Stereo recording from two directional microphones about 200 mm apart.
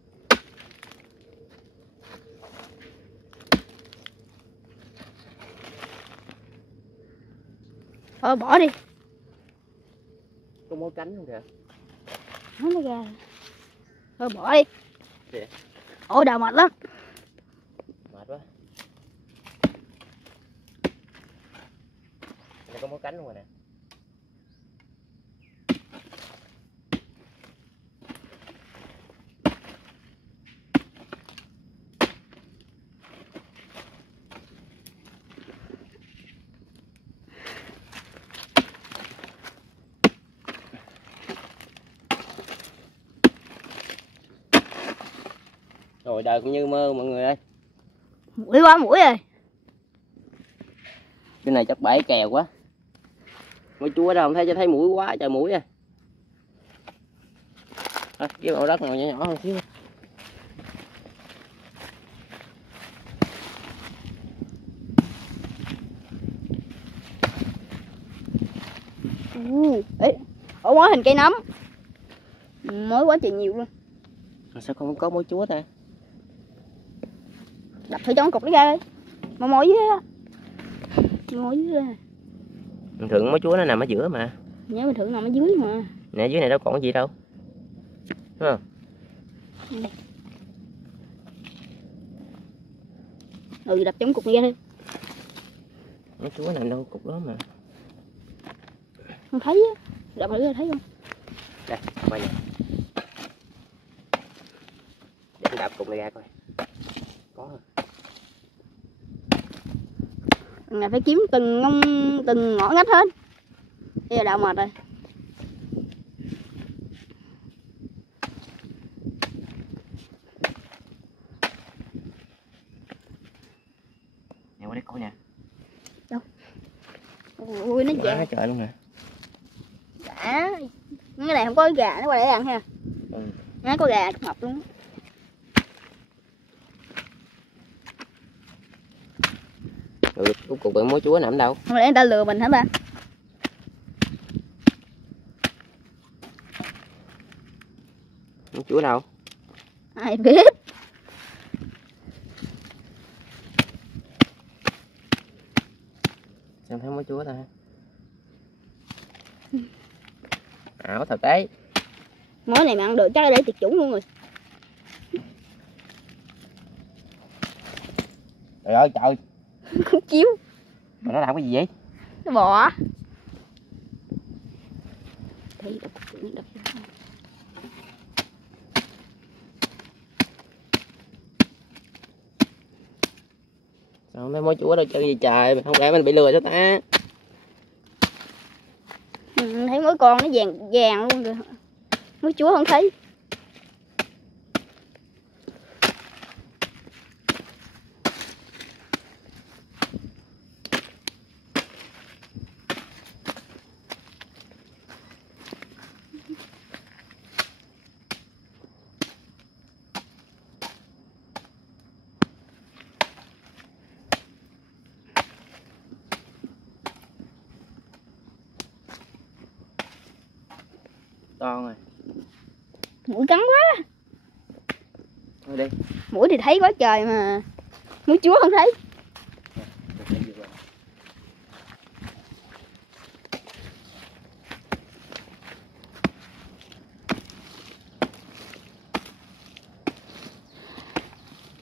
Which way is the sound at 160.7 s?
15° left (ahead or behind).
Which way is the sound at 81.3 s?
25° right (ahead or behind).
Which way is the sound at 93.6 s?
40° right (ahead or behind).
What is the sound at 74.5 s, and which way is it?
Speech, 5° left (ahead or behind).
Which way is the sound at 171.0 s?
5° right (ahead or behind).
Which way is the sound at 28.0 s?
5° right (ahead or behind).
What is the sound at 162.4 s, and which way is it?
Speech, 30° right (ahead or behind).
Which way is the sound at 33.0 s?
5° right (ahead or behind).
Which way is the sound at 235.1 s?
20° right (ahead or behind).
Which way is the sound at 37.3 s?
5° left (ahead or behind).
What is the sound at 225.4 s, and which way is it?
Speech, 15° right (ahead or behind).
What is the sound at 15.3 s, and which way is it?
Speech, 5° right (ahead or behind).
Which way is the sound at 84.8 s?
30° right (ahead or behind).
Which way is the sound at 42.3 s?
35° left (ahead or behind).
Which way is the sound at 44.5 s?
10° left (ahead or behind).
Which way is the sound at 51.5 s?
20° left (ahead or behind).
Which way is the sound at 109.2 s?
10° right (ahead or behind).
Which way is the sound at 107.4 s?
20° right (ahead or behind).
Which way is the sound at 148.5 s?
5° left (ahead or behind).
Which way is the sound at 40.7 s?
10° left (ahead or behind).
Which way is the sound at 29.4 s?
10° right (ahead or behind).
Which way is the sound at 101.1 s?
5° right (ahead or behind).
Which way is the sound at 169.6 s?
20° right (ahead or behind).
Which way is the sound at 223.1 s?
30° right (ahead or behind).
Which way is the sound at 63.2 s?
10° left (ahead or behind).